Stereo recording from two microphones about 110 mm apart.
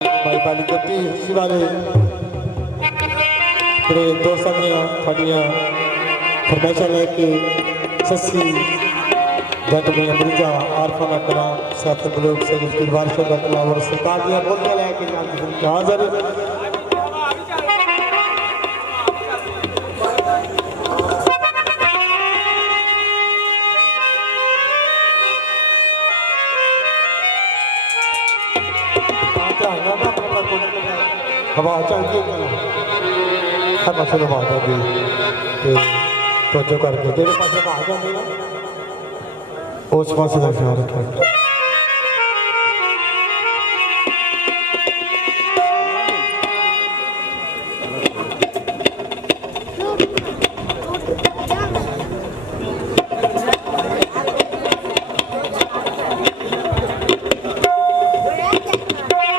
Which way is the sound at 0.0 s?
55° left (ahead or behind).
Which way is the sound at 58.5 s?
50° left (ahead or behind).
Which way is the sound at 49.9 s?
15° left (ahead or behind).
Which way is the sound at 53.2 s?
20° left (ahead or behind).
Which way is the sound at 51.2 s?
20° left (ahead or behind).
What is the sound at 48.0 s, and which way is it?
Music, 15° left (ahead or behind).